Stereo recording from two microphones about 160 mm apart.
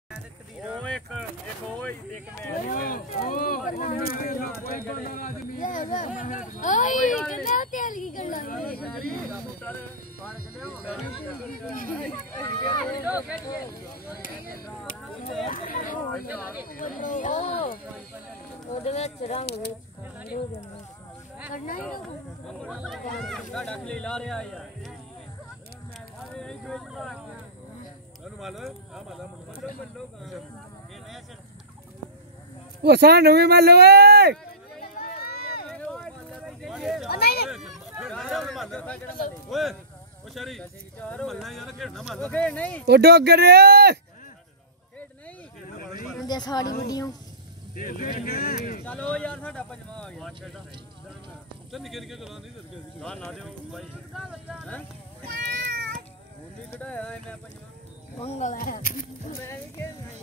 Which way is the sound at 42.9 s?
90° right.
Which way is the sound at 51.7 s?
Centre (ahead or behind).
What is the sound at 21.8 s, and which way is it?
Speech, 5° left (ahead or behind).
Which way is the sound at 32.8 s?
90° right.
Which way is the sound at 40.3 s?
Centre (ahead or behind).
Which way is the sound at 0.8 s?
5° left (ahead or behind).